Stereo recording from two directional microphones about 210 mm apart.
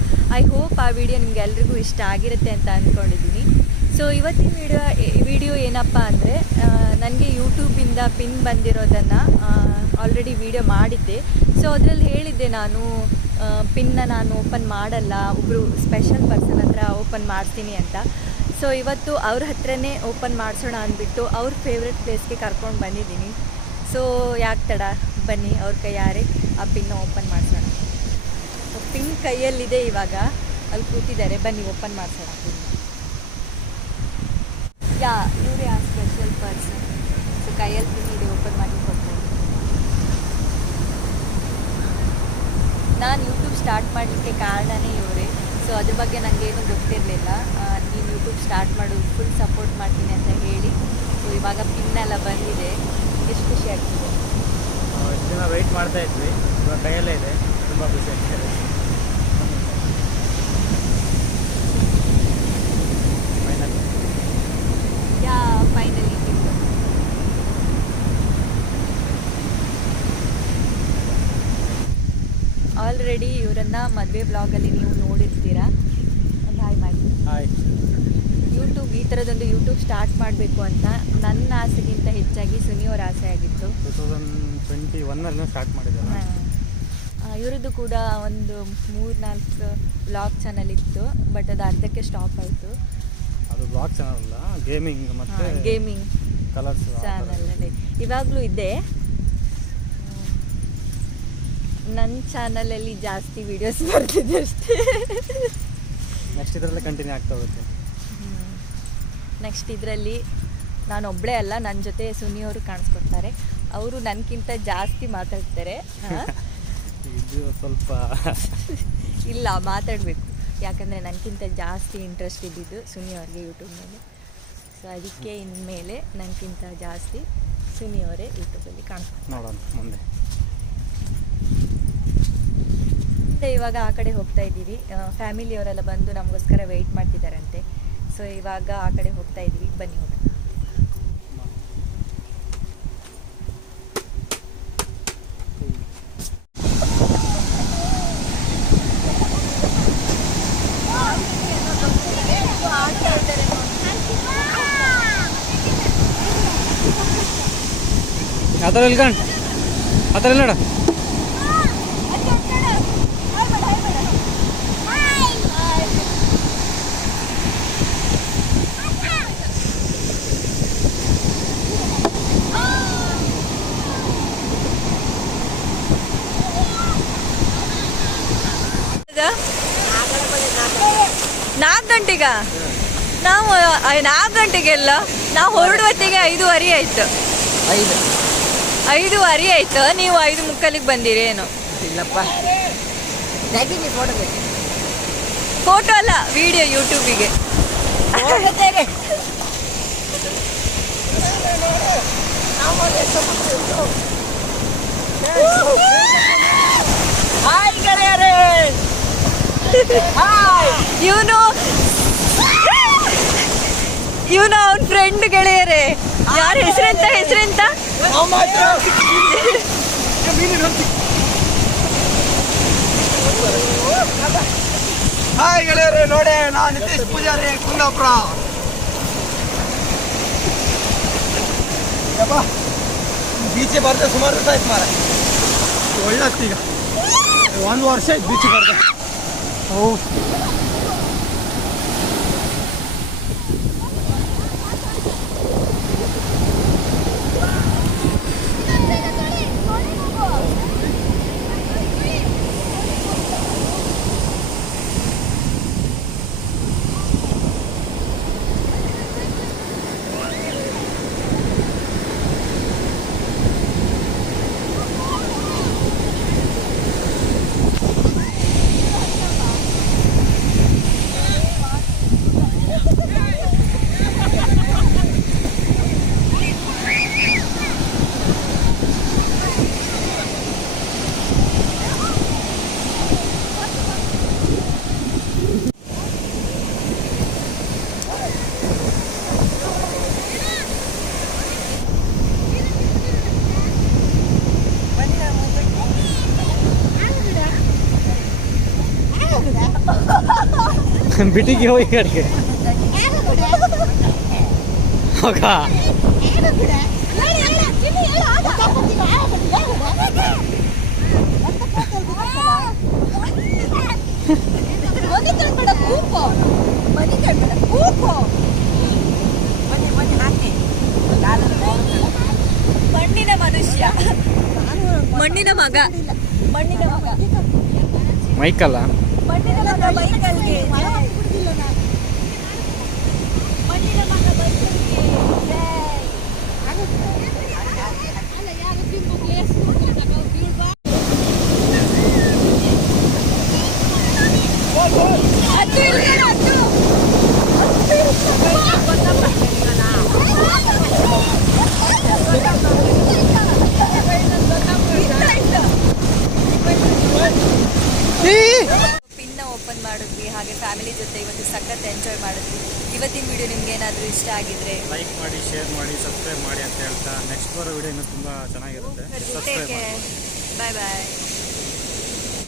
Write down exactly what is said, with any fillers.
I hope ಆ video ನಿಮ್ಗೆ ಎಲ್ರಿಗೂ ಇಷ್ಟ ಆಗಿರುತ್ತೆ ಅಂತ ಅಂದ್ಕೊಂಡಿದ್ದೀನಿ. ಸೊ ಇವತ್ತಿನ ವಿಡಿಯೋ ವಿಡಿಯೋ ಏನಪ್ಪ ಅಂದರೆ, ನನಗೆ ಯೂಟ್ಯೂಬಿಂದ ಪಿನ್ ಬಂದಿರೋದನ್ನು ಆಲ್ರೆಡಿ ವಿಡಿಯೋ ಮಾಡಿದ್ದೆ. ಸೊ ಅದರಲ್ಲಿ ಹೇಳಿದ್ದೆ ನಾನು ಪಿನ್ನ ನಾನು ಓಪನ್ ಮಾಡಲ್ಲ, ಒಬ್ಬರು ಸ್ಪೆಷಲ್ ಪರ್ಸನ್ ಹತ್ರ ಓಪನ್ ಮಾಡ್ತೀನಿ ಅಂತ. ಸೊ ಇವತ್ತು ಅವ್ರ ಹತ್ರನೇ ಓಪನ್ ಮಾಡಿಸೋಣ ಅಂದ್ಬಿಟ್ಟು ಅವ್ರ ಫೇವ್ರೆಟ್ ಪ್ಲೇಸ್ಗೆ ಕರ್ಕೊಂಡು ಬಂದಿದ್ದೀನಿ. ಸೊ ಯಾಕೆ ತಡ, ಬನ್ನಿ ಅವ್ರ ಕೈಯಾರೆ ಆ ಪಿನ್ನ ಓಪನ್ ಮಾಡಿಸೋಣ. ಪಿನ್ ಕೈಯಲ್ಲಿದೆ, ಇವಾಗ ಅಲ್ಲಿ ಕೂತಿದ್ದಾರೆ, ಬನ್ನಿ ಓಪನ್ ಮಾಡಿಸೋಣ ಪಿನ್. ಯಾ ಇವರೇ ಆ ಸ್ಪೆಷಲ್ ಪರ್ಸನ್. ಸೊ ಕೈಯಲ್ಲಿ ಪಿನ್ ಇದೆ, ಓಪನ್ ಮಾಡಿ ಕೊಡ್ತಾರೆ. ನಾನು ಯೂಟ್ಯೂಬ್ ಸ್ಟಾರ್ಟ್ ಮಾಡಲಿಕ್ಕೆ ಕಾರಣನೇ ಇವರೇ. ಸೊ ಅದ್ರ ಬಗ್ಗೆ ನನಗೇನು ಗೊತ್ತಿರಲಿಲ್ಲ. ನೀನು ಯೂಟ್ಯೂಬ್ ಸ್ಟಾರ್ಟ್ ಮಾಡು, ಫುಲ್ ಸಪೋರ್ಟ್ ಮಾಡ್ತೀನಿ ಅಂತ ಹೇಳಿ. ಸೊ ಇವಾಗ ಪಿನ್ನೆಲ್ಲ ಬಂದಿದೆ, ಎಷ್ಟು ಖುಷಿ ಆಗ್ತಿದೆ. ಎಷ್ಟು ದಿನ ವೆಯ್ಟ್ ಮಾಡ್ತಾ ಇದ್ವಿ, ಇವಾಗ ಕೈಯಲ್ಲೇ ಇದೆ, ತುಂಬ ಖುಷಿ ಆಗ್ತಿದೆ. ಯಾ ಫೈನಲಿ ಆಲ್ರೆಡಿ ಇವರನ್ನ ಮದುವೆ ಬ್ಲಾಗಲ್ಲಿ ನೀವು ನೋಡಿರ್ತೀರಾ. ಒಂದು ಹಾಯ್ ಮಾಡಿ. ಹಾಯ್. ಯೂಟ್ಯೂಬ್ ಈ ಥರದೊಂದು ಯೂಟ್ಯೂಬ್ ಸ್ಟಾರ್ಟ್ ಮಾಡಬೇಕು ಅಂತ ನನ್ನ ಆಸೆಗಿಂತ ಹೆಚ್ಚಾಗಿ ಸುನಿಯವರ ಆಸೆ ಆಗಿತ್ತು. ಟೂ ತೌಸಂಡ್ ಟ್ವೆಂಟಿ ಒನ್ನಲ್ಲಿ ಸ್ಟಾರ್ಟ್ ಮಾಡಿದ್ದಾರೆ. ಹಾಂ, ಇವರದ್ದು ಕೂಡ ಒಂದು ಮೂರು ನಾಲ್ಕು ಬ್ಲಾಗ್ ಚಾನಲ್ ಇತ್ತು, ಬಟ್ ಅದು ಅರ್ಧಕ್ಕೆ ಸ್ಟಾಪ್ ಆಯಿತು. ಅದು ಬ್ಲಾಗ್ ಚಾನಲ್ ಅಲ್ಲ, ಗೇಮಿಂಗ್ ಮತ್ತು ಗೇಮಿಂಗ್ ಕಲರ್ಸ್ ಚಾನಲಲ್ಲಿ ಇವಾಗಲೂ ಇದೆ. ನನ್ನ ಚಾನಲಲ್ಲಿ ಜಾಸ್ತಿ ವೀಡಿಯೋಸ್ ಬರ್ತಿದೆ ಅಷ್ಟೇ. ನೆಕ್ಸ್ಟ್ ಇದರಲ್ಲೇ ಕಂಟಿನ್ಯೂ ಆಗ್ತಾ ಹೋಗುತ್ತೆ. ನೆಕ್ಸ್ಟ್ ಇದರಲ್ಲಿ ನಾನು ಒಬ್ಬಳೇ ಅಲ್ಲ, ನನ್ನ ಜೊತೆ ಸುನಿಯವರು ಕಾಣಿಸ್ಕೊಡ್ತಾರೆ. ಅವರು ನನಗಿಂತ ಜಾಸ್ತಿ ಮಾತಾಡ್ತಾರೆ. ಇದು ಸ್ವಲ್ಪ ಇಲ್ಲ, ಮಾತಾಡಬೇಕು, ಯಾಕಂದರೆ ನನಗಿಂತ ಜಾಸ್ತಿ ಇಂಟ್ರೆಸ್ಟ್ ಇದ್ದಿದ್ದು ಸುನಿಯವ್ರಿಗೆ ಯೂಟ್ಯೂಬ್ ಮೇಲೆ. ಸೊ ಅದಕ್ಕೆ ಇನ್ಮೇಲೆ ನನಗಿಂತ ಜಾಸ್ತಿ ಸುನಿಯವರೇ ಯೂಟ್ಯೂಬಲ್ಲಿ ಕಾಣಿಸ್ತಾರೆ. ನೋಡೋಣ ಮುಂದೆ. ಇವಾಗ ಆ ಕಡೆ ಹೋಗ್ತಾ ಇದ್ದೀವಿ. ಫ್ಯಾಮಿಲಿಯವರೆಲ್ಲ ಬಂದು ನಮಗೋಸ್ಕರ ವೆಯ್ಟ್ ಮಾಡ್ತಿದ್ದಾರಂತೆ. ಸೊ ಇವಾಗ ಆ ಕಡೆ ಹೋಗ್ತಾ ಇದ್ದೀವಿ, ಬನ್ನಿ ಹೋಗೋಣ. ಆ ಥರ ಇಲ್ಕಂಡು ಆ ಥರ ಇಲ್ಲ ನೋಡ. ನಾಲ್ಕು ಗಂಟೆಗ ನಾವು ನಾಲ್ಕು ಗಂಟೆಗೆಲ್ಲ ನಾವು ಹೊರಡುವತ್ತಿಗೆ ಐದೂವರೆ ಆಯ್ತು. ಐದು ಐದೂವರೆ ಆಯ್ತು, ನೀವು ಐದು ಮುಕ್ಕಲಿಗೆ ಬಂದಿರಿ ಏನು? ಇಲ್ಲಪ್ಪ, ಫೋಟೋ ಅಲ್ಲ, ವಿಡಿಯೋ ಯೂಟ್ಯೂಬಿಗೆ. ಹಾಯ್ ಗೆಳೆಯರೇ, ಇವನು ಇವನು ಅವನ ಫ್ರೆಂಡ್ ಗೆಳೆಯರೇ. ಯಾರ ಹೆಸರೆಂತ ಹೆಸರೆಂತ ಹಾಯ್ ಗೆಳೆಯರೇ, ನೋಡಿ ನಾನು ನಿತೀಶ್ ಪೂಜಾರಿ, ಕುಂದಾಪುರ. ಬೀಚಿಗೆ ಬರ್ದೆ ಸುಮಾರು ದಿವಸ ಆಯ್ತು ಮಾರ. ಒಳ್ಳೆ ಈಗ ಒಂದು ವರ್ಷ ಆಯ್ತು ಬೀಚಿಗೆ ಬರ್ದೆ. ಓ ಬಿಟಿಗೆ ಹೋಗಿ ಕಡೆಗೆ ಹೋಗ ಮಣ್ಣಿನ ಮನುಷ್ಯ, ಮಣ್ಣಿನ ಮಗ, ಮಣ್ಣಿನ ಮಗ ಮೈಕಲ್ಲ, ಮಣ್ಣಿನ ಮಗ ಮೈಕಲ್ಗೆ, ಮಣ್ಣಿನ ಮಗ ಮೈಕಲ್ಗೆ. ಹತ್ತು ಇಲ್ಲ ಹತ್ತು ಪಿನ್ನ ಓಪನ್ ಮಾಡಿದ್ವಿ. ಹಾಗೆ ಫ್ಯಾಮಿಲಿ ಜೊತೆ ಇವತ್ತು ಸಖತ್ ಎಂಜಾಯ್ ಮಾಡಿದ್ವಿ. ಇವತ್ತಿನ ವಿಡಿಯೋ ನಿಮ್ಗೆ ಏನಾದರೂ ಇಷ್ಟ ಆಗಿದ್ರೆ ಲೈಕ್ ಮಾಡಿ, ಶೇರ್ ಮಾಡಿ, ಸಬ್ಸ್ಕ್ರೈಬ್ ಮಾಡಿ ಅಂತ ಹೇಳ್ತಾ ನೆಕ್ಸ್ಟ್ ಬರೋ ವಿಡಿಯೋ ಇನ್ನೂ ತುಂಬ ಚೆನ್ನಾಗಿರುತ್ತೆ. ಬಾಯ್ ಬಾಯ್.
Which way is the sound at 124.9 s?
Centre (ahead or behind).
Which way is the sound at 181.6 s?
5° right (ahead or behind).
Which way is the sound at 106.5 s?
15° left (ahead or behind).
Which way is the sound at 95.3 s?
5° left (ahead or behind).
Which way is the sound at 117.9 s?
10° left (ahead or behind).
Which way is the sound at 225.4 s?
Centre (ahead or behind).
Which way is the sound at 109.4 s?
Centre (ahead or behind).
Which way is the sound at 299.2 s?
35° left (ahead or behind).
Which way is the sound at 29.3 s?
5° right (ahead or behind).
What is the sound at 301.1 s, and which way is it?
Speech, 5° left (ahead or behind).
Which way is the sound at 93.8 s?
15° left (ahead or behind).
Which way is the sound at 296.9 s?
45° left (ahead or behind).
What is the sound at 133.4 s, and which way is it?
Speech, centre (ahead or behind).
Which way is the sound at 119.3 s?
Centre (ahead or behind).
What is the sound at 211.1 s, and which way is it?
Speech, centre (ahead or behind).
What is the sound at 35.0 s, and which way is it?
Speech, 10° right (ahead or behind).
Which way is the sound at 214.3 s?
Centre (ahead or behind).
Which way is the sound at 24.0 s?
Centre (ahead or behind).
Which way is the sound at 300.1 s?
10° left (ahead or behind).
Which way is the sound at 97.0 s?
Centre (ahead or behind).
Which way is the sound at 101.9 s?
5° left (ahead or behind).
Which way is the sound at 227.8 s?
5° left (ahead or behind).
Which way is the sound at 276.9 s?
55° right (ahead or behind).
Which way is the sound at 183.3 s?
Centre (ahead or behind).